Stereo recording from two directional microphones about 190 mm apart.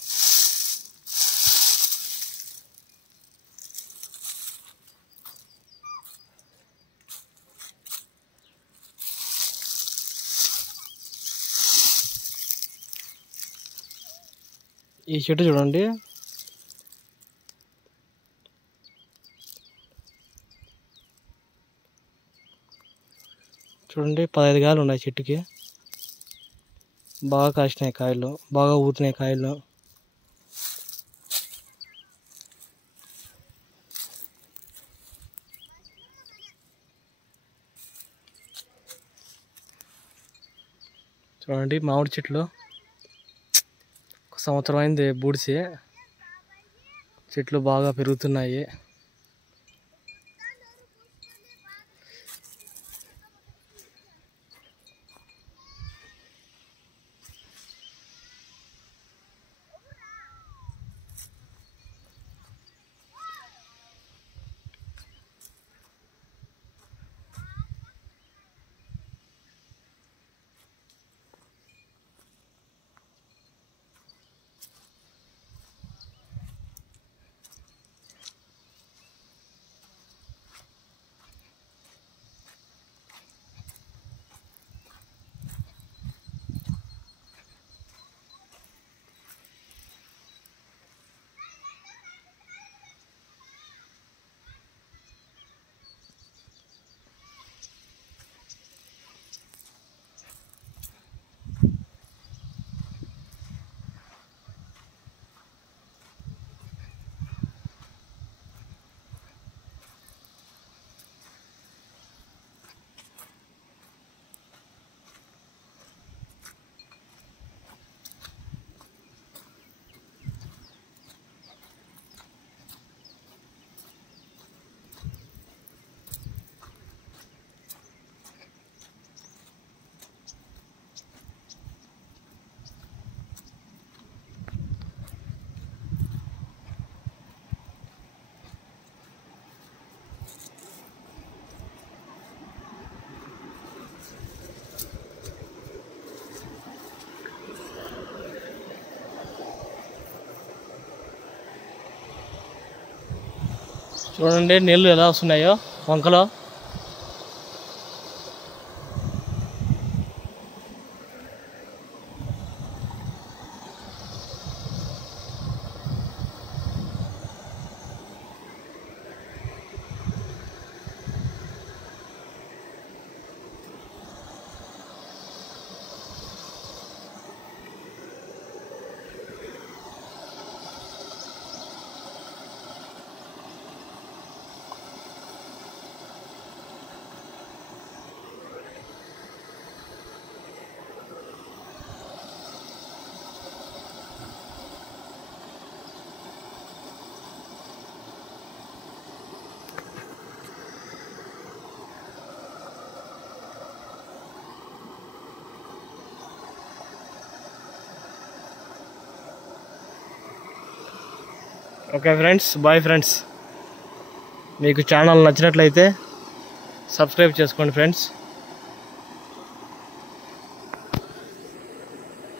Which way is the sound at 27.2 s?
5° left (ahead or behind).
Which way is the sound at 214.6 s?
5° right (ahead or behind).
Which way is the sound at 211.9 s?
Centre (ahead or behind).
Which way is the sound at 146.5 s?
25° left (ahead or behind).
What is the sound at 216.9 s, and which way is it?
Speech, 5° right (ahead or behind).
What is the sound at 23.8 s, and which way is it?
Speech, centre (ahead or behind).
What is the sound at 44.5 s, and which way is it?
Speech, 5° right (ahead or behind).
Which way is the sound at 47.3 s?
15° right (ahead or behind).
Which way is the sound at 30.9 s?
40° right (ahead or behind).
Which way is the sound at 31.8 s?
5° left (ahead or behind).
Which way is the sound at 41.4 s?
Centre (ahead or behind).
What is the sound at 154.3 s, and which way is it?
Speech, centre (ahead or behind).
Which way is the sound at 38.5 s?
Centre (ahead or behind).